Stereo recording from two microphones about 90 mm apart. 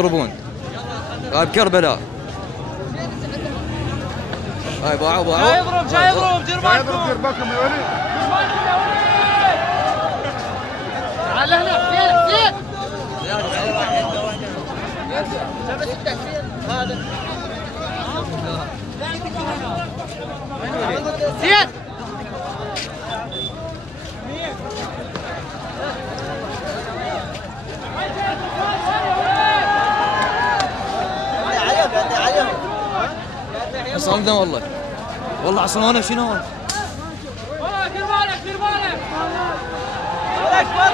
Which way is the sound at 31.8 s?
20° left (ahead or behind).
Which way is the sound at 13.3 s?
15° left (ahead or behind).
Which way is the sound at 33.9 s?
60° left (ahead or behind).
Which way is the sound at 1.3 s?
35° left (ahead or behind).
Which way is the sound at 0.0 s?
35° left (ahead or behind).